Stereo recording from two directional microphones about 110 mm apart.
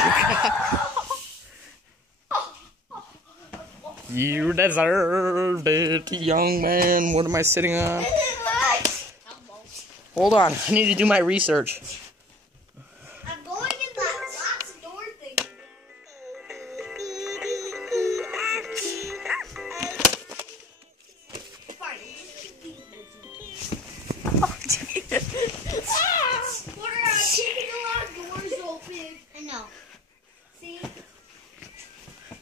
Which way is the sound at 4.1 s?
25° right (ahead or behind).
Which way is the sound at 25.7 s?
35° left (ahead or behind).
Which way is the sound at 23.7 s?
65° left (ahead or behind).